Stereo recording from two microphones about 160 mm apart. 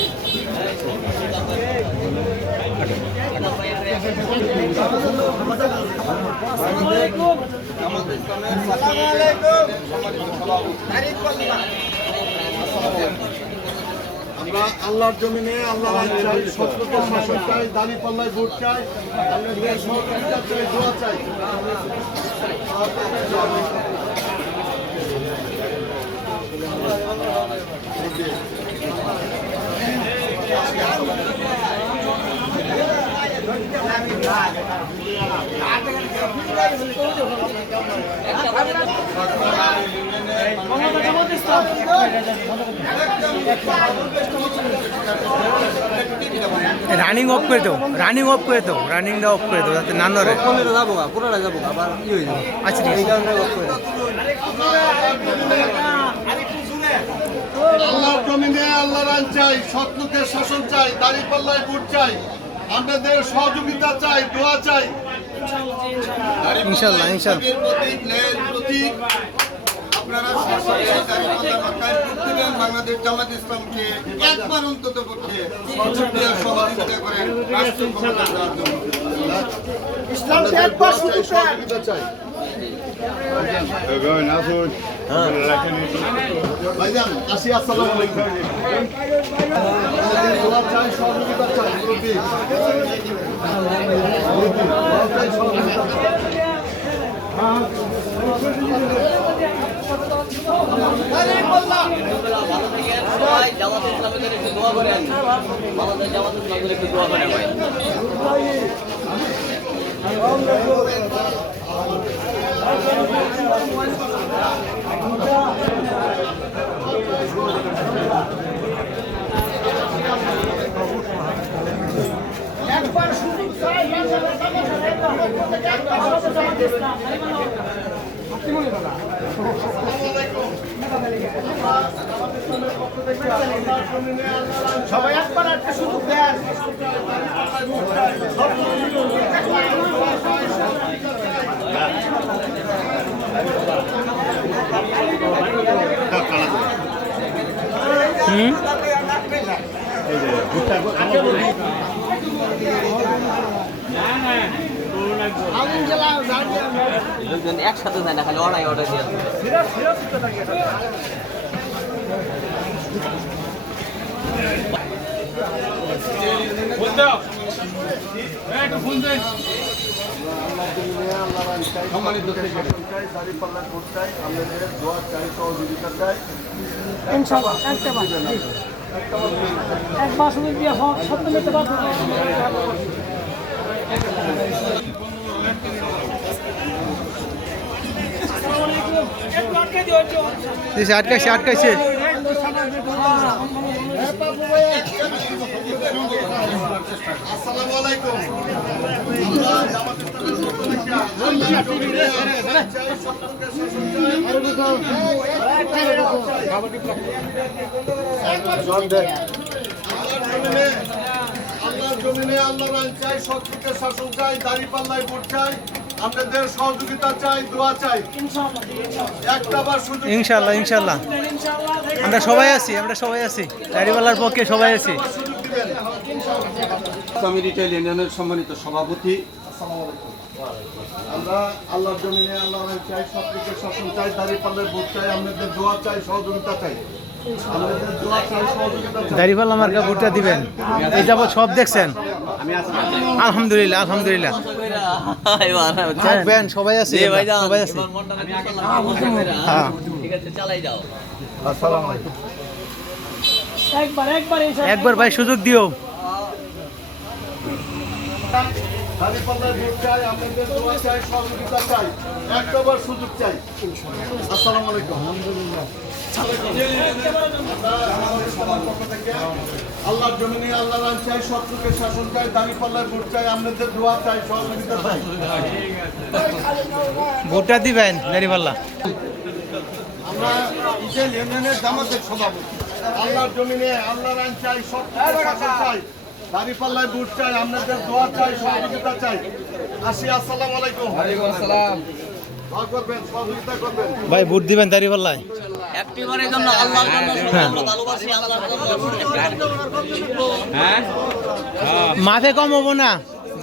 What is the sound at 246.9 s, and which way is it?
A man's voice, centre (ahead or behind).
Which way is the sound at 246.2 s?
25° left (ahead or behind).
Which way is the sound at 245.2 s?
5° right (ahead or behind).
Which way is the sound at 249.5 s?
20° left (ahead or behind).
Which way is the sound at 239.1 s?
25° left (ahead or behind).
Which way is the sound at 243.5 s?
Centre (ahead or behind).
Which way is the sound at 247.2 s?
20° left (ahead or behind).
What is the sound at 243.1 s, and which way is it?
Speech, 15° left (ahead or behind).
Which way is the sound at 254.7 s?
5° left (ahead or behind).